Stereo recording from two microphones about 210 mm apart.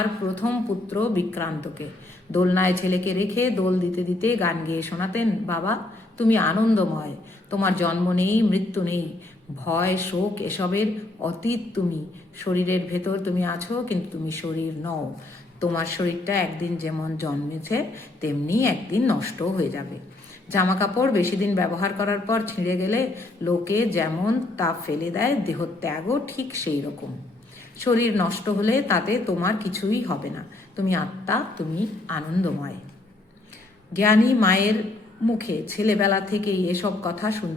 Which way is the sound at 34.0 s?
10° left (ahead or behind).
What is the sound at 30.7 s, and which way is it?
Speech, 10° left (ahead or behind).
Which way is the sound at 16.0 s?
20° left (ahead or behind).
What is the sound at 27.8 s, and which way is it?
Speech, 15° left (ahead or behind).